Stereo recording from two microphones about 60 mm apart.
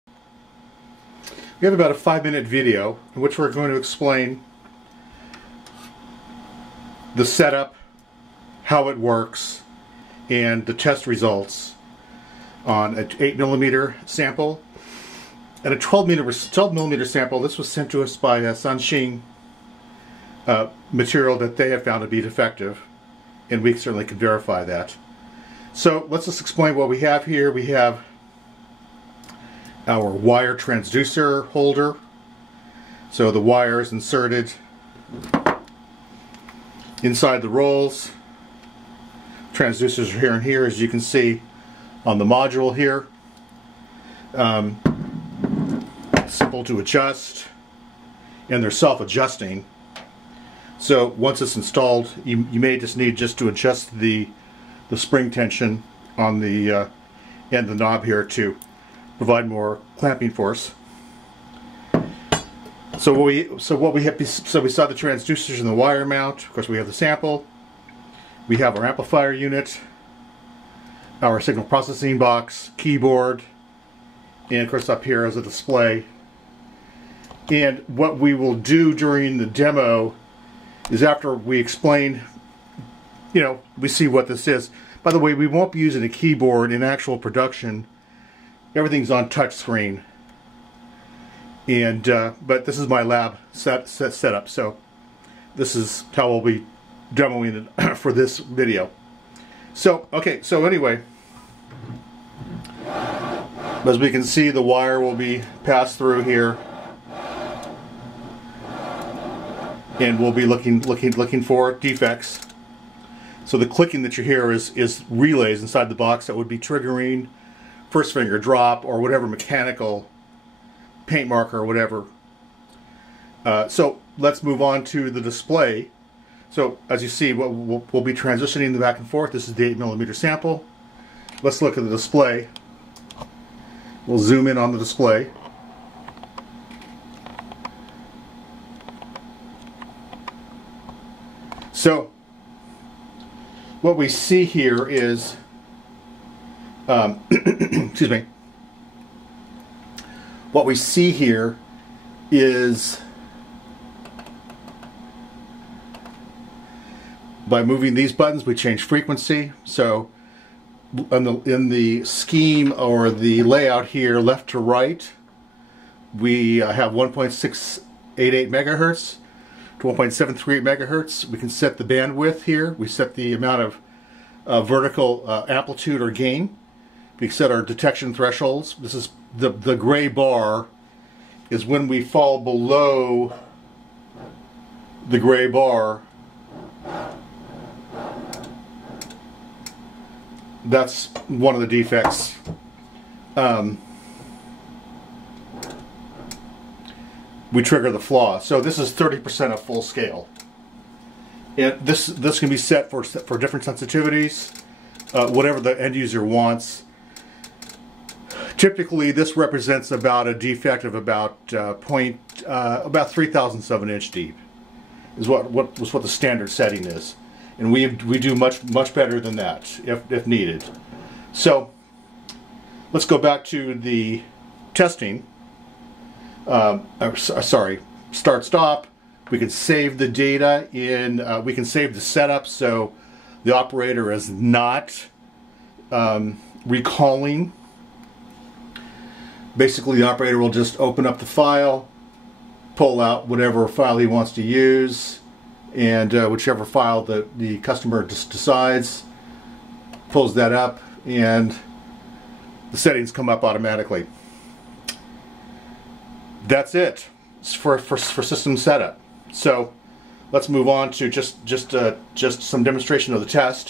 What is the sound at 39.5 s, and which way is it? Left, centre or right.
Speech, right.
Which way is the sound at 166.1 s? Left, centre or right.
Right.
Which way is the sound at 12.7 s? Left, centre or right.
Right.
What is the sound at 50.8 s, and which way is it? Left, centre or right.
Speech, right.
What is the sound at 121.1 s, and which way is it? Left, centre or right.
Speech, right.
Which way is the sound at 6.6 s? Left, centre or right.
Centre.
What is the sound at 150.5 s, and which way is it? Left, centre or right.
Speech, right.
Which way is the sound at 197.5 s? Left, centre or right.
Right.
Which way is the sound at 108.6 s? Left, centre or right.
Centre.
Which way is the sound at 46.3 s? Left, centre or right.
Right.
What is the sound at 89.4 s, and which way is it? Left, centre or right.
Speech, right.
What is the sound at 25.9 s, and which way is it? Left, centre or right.
Speech, right.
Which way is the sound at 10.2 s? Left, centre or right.
Right.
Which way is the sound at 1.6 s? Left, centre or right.
Right.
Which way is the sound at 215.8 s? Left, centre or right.
Right.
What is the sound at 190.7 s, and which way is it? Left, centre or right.
Speech, right.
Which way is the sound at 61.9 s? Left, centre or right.
Centre.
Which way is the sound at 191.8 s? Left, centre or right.
Right.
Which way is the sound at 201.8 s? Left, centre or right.
Right.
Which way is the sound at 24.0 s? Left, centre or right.
Right.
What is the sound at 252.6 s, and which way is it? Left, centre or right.
Speech, right.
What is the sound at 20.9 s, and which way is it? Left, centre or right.
Speech, right.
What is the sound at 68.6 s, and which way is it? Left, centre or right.
Speech, right.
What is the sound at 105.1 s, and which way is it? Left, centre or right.
Speech, right.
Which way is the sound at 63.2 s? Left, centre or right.
Right.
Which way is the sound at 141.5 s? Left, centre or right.
Right.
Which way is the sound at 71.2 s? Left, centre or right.
Right.